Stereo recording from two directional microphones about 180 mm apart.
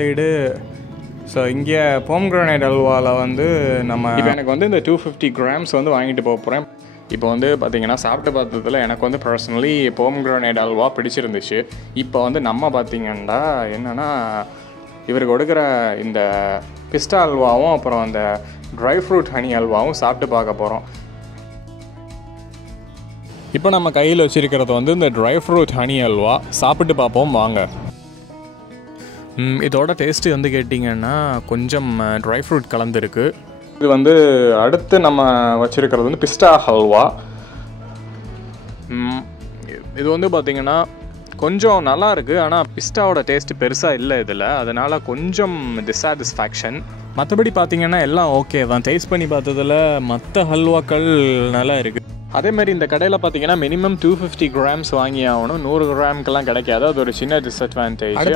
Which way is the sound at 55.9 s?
25° left (ahead or behind).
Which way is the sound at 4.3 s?
50° left (ahead or behind).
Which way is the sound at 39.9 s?
25° left (ahead or behind).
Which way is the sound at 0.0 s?
5° left (ahead or behind).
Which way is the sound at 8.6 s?
40° left (ahead or behind).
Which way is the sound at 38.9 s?
15° left (ahead or behind).